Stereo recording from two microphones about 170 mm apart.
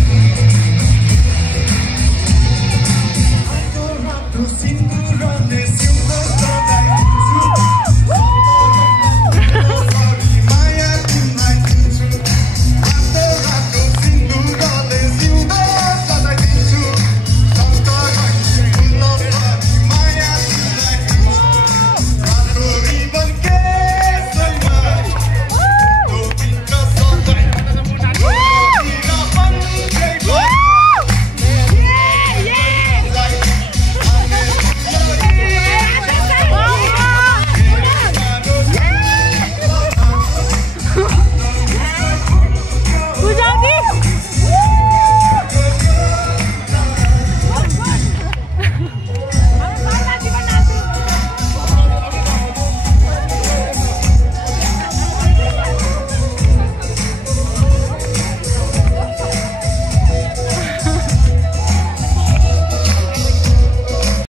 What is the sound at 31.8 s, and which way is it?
Music, 45° left (ahead or behind).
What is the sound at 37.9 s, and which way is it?
Music, 65° left (ahead or behind).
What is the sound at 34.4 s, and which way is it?
Music, centre (ahead or behind).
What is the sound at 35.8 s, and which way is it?
Music, 50° left (ahead or behind).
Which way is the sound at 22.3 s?
Centre (ahead or behind).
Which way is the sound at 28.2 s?
Centre (ahead or behind).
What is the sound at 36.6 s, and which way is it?
Music, centre (ahead or behind).